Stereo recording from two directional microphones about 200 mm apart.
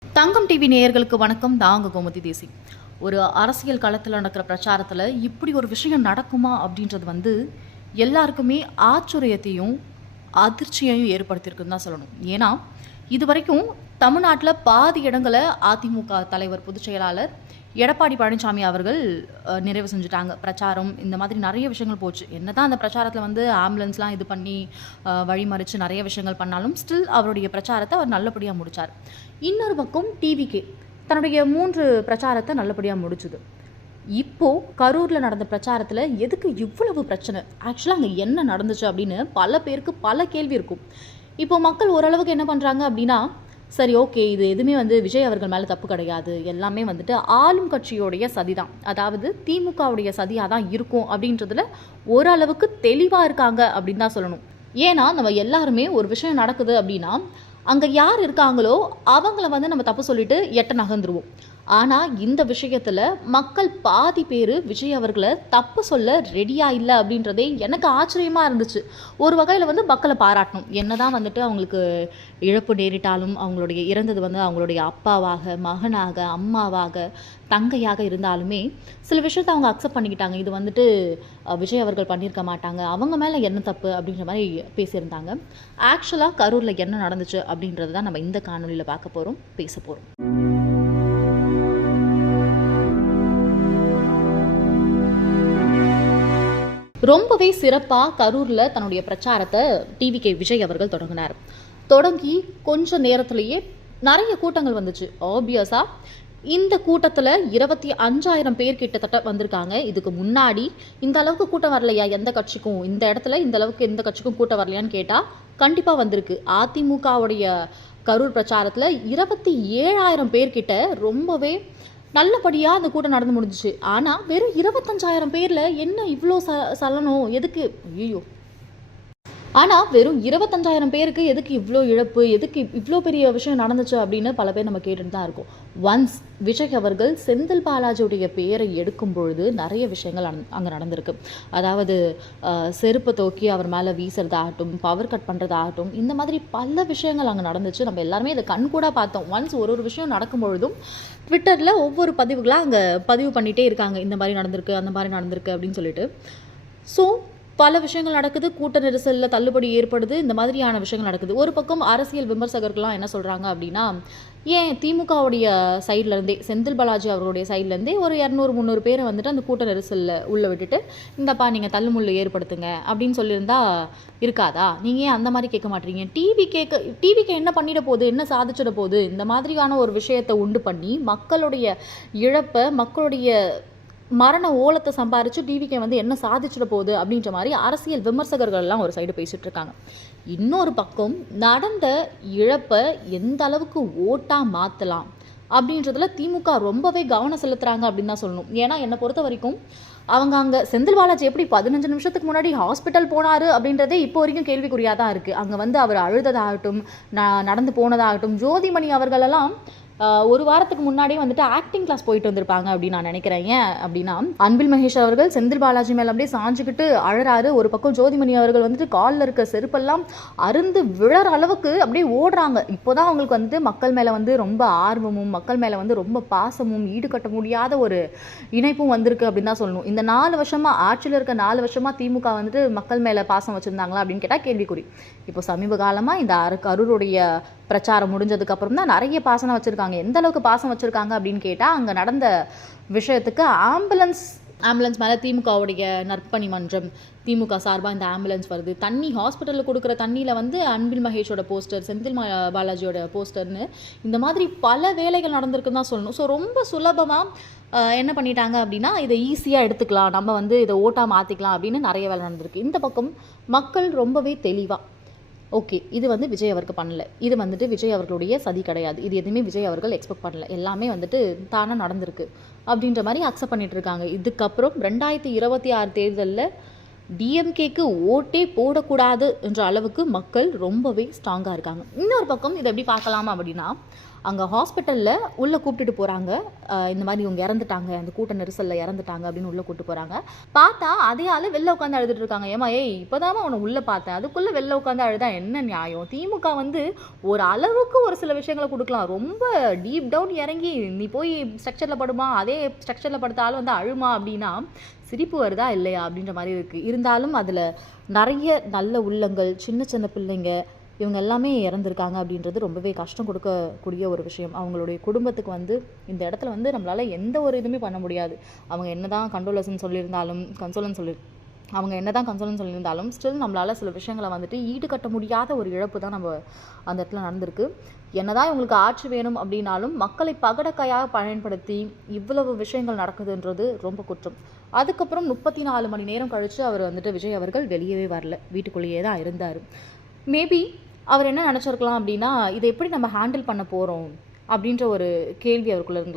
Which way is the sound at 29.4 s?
20° left (ahead or behind).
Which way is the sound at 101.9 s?
20° left (ahead or behind).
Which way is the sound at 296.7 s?
5° left (ahead or behind).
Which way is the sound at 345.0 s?
55° left (ahead or behind).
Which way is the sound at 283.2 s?
20° left (ahead or behind).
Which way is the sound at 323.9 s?
10° left (ahead or behind).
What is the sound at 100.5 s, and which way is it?
Speech, 30° left (ahead or behind).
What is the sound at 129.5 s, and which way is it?
A woman's voice, 30° left (ahead or behind).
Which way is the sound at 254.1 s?
25° left (ahead or behind).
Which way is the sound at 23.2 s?
50° left (ahead or behind).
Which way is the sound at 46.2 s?
30° left (ahead or behind).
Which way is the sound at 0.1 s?
55° left (ahead or behind).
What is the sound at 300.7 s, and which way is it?
A woman's voice, 15° left (ahead or behind).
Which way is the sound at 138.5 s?
20° left (ahead or behind).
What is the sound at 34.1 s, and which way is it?
A woman's voice, 20° left (ahead or behind).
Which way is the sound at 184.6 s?
25° left (ahead or behind).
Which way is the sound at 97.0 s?
25° left (ahead or behind).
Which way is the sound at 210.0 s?
30° left (ahead or behind).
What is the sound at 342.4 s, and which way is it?
A woman's voice, 20° left (ahead or behind).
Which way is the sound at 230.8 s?
15° left (ahead or behind).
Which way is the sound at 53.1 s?
20° left (ahead or behind).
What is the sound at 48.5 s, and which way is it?
A woman's voice, 20° left (ahead or behind).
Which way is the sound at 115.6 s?
25° left (ahead or behind).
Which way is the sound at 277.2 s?
30° left (ahead or behind).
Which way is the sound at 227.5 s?
15° left (ahead or behind).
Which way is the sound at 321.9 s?
10° left (ahead or behind).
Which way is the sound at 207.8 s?
20° left (ahead or behind).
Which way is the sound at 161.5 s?
25° left (ahead or behind).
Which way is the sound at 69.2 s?
25° left (ahead or behind).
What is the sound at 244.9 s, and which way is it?
A woman's voice, 25° left (ahead or behind).